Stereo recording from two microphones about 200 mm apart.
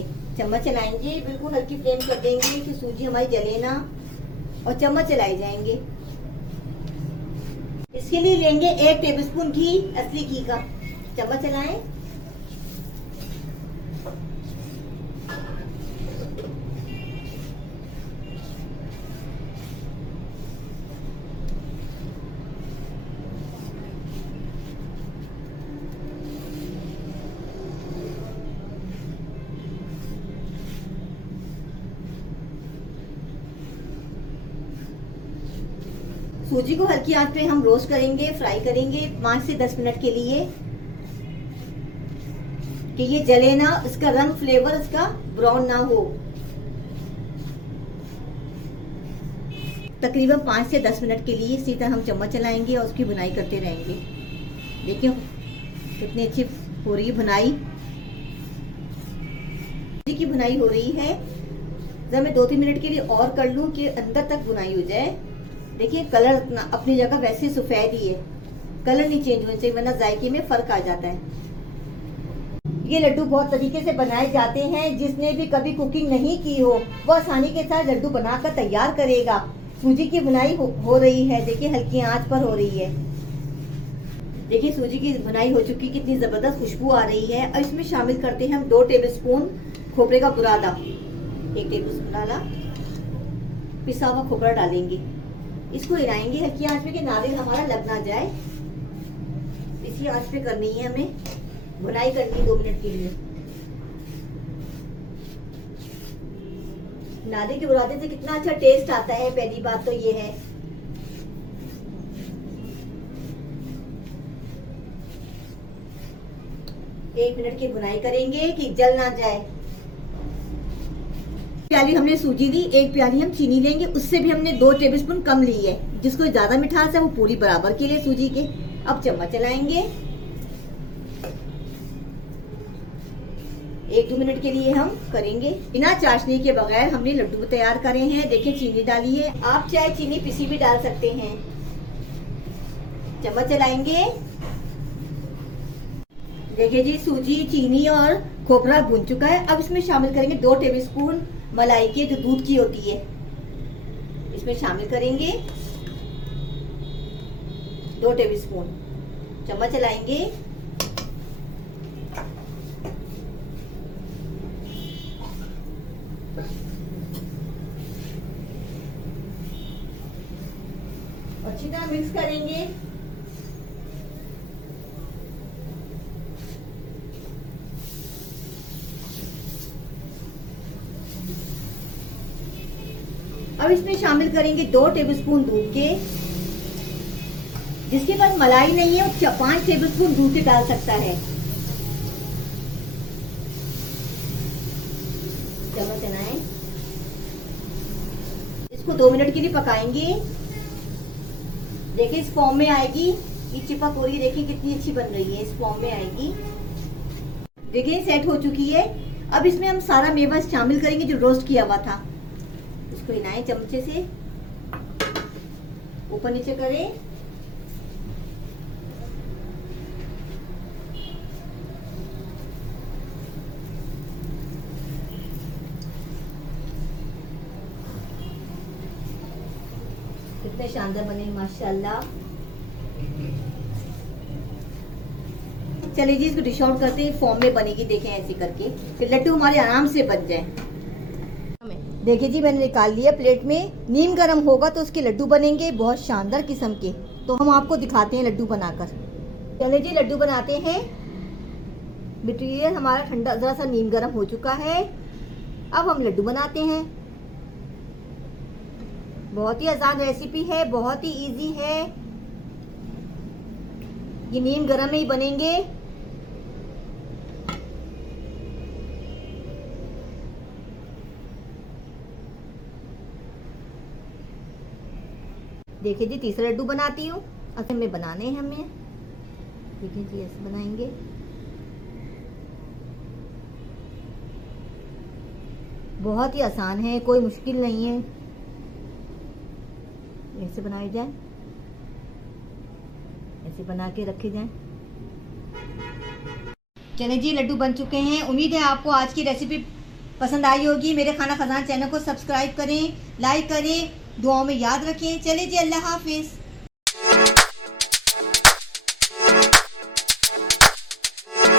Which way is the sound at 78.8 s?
Centre (ahead or behind).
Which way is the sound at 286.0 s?
15° left (ahead or behind).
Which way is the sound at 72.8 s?
10° left (ahead or behind).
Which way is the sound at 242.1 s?
20° right (ahead or behind).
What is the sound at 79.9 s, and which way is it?
A woman's voice, 15° left (ahead or behind).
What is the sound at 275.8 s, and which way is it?
A woman's voice, 15° left (ahead or behind).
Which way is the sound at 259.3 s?
15° left (ahead or behind).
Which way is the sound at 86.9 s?
60° left (ahead or behind).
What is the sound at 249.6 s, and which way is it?
A woman's voice, 15° left (ahead or behind).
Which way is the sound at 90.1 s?
60° left (ahead or behind).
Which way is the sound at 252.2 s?
15° left (ahead or behind).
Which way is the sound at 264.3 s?
15° left (ahead or behind).